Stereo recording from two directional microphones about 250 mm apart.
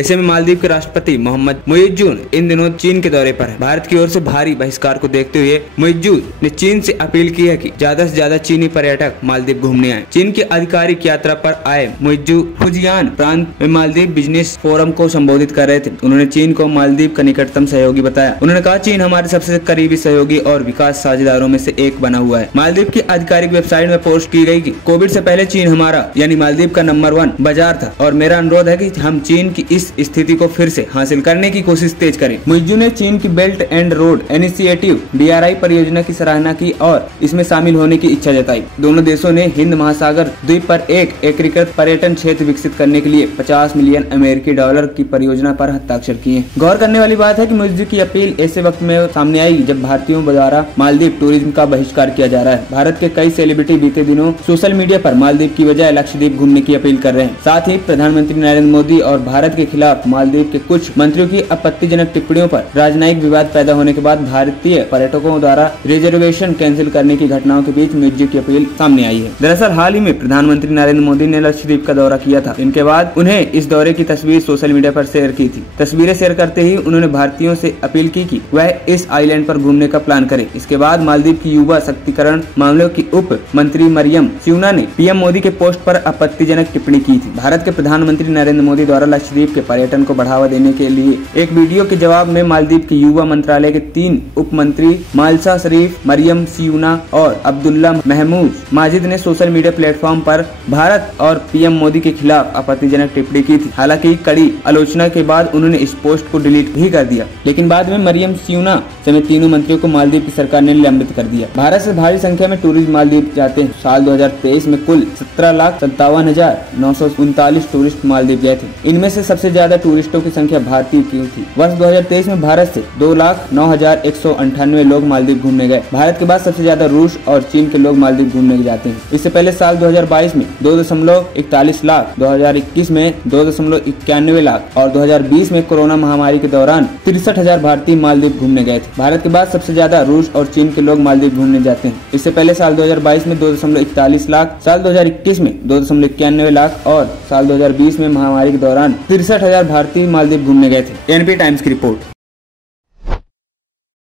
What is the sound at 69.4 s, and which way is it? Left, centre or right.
A man's voice, centre.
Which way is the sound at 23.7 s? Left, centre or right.
Left.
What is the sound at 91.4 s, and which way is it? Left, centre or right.
A man's voice, centre.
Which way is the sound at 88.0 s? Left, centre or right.
Centre.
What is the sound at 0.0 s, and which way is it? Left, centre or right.
A man's voice, left.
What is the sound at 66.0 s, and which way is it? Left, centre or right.
A man's voice, centre.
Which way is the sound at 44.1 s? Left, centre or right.
Centre.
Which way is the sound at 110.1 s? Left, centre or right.
Centre.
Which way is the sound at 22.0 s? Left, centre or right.
Left.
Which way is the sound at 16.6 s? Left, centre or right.
Left.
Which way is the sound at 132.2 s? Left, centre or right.
Centre.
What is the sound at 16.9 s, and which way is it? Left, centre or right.
A man's voice, left.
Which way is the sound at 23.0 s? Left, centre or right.
Left.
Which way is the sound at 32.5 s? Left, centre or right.
Centre.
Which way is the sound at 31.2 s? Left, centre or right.
Left.